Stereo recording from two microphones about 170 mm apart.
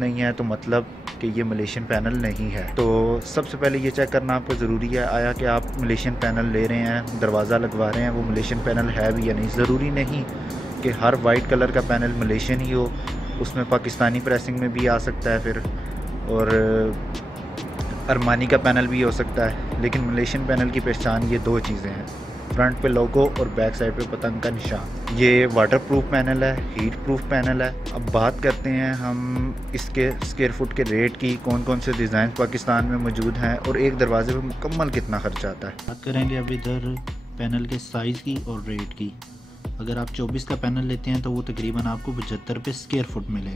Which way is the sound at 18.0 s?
Centre (ahead or behind).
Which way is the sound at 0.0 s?
5° right (ahead or behind).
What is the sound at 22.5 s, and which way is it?
Speech, centre (ahead or behind).